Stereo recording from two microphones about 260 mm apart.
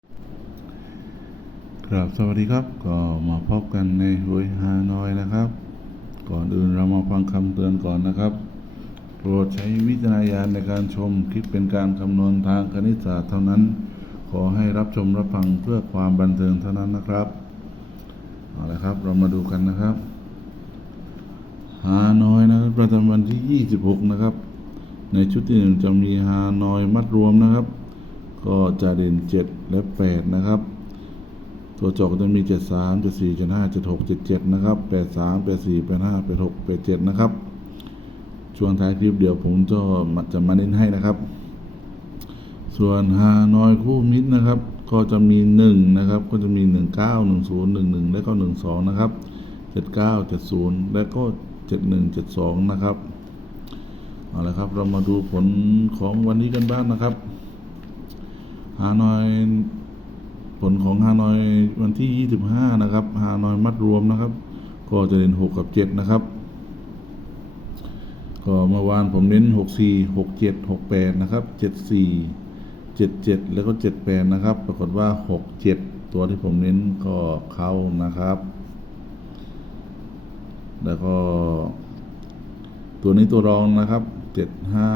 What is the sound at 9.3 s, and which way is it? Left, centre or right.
Speech, centre.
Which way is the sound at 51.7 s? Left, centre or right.
Right.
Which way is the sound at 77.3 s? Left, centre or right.
Centre.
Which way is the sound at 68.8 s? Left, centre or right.
Centre.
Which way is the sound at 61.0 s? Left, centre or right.
Right.